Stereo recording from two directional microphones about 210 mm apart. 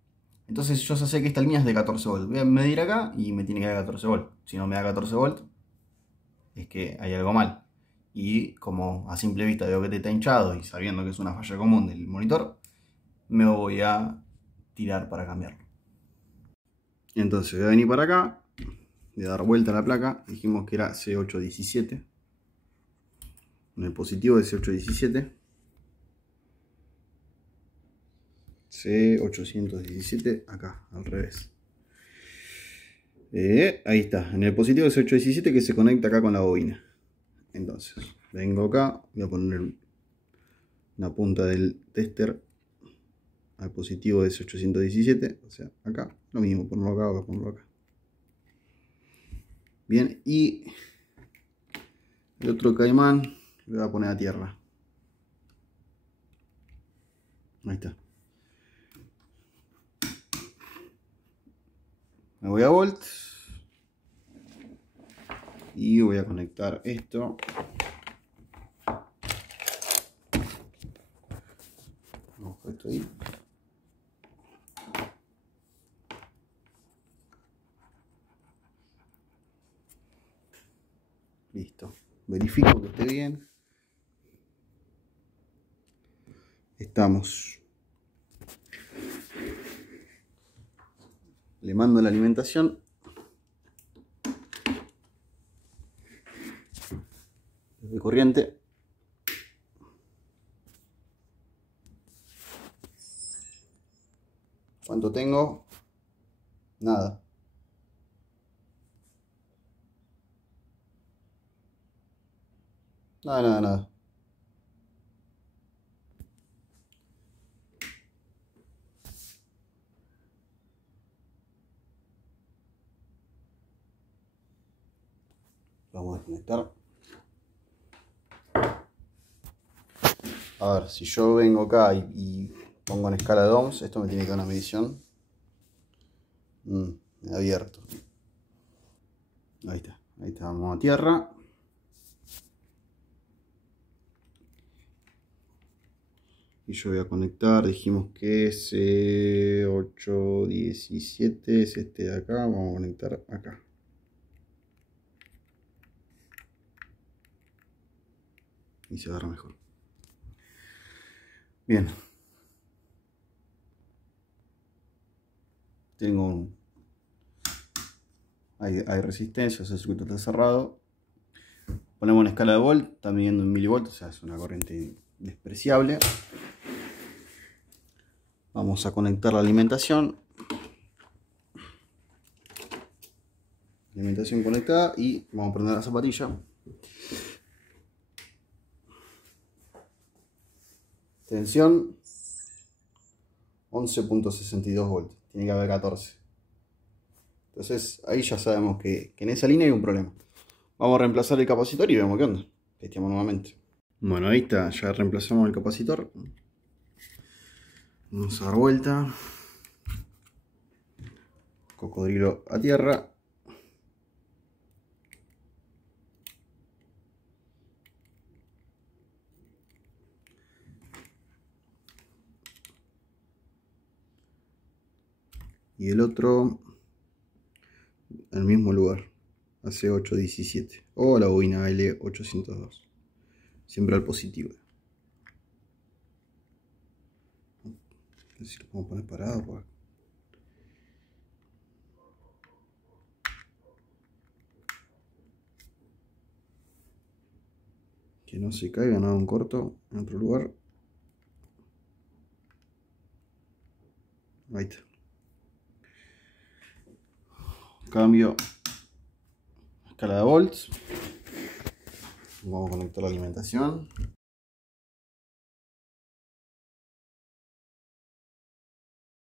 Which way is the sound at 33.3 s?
Centre (ahead or behind).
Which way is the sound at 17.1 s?
5° left (ahead or behind).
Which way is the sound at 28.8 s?
Centre (ahead or behind).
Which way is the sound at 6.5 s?
10° left (ahead or behind).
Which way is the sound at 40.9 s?
5° left (ahead or behind).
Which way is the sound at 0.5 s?
5° left (ahead or behind).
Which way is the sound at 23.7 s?
15° left (ahead or behind).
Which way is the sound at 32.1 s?
Centre (ahead or behind).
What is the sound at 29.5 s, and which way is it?
Speech, 20° left (ahead or behind).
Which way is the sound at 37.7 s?
15° left (ahead or behind).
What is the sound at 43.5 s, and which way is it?
Speech, 5° left (ahead or behind).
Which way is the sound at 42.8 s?
Centre (ahead or behind).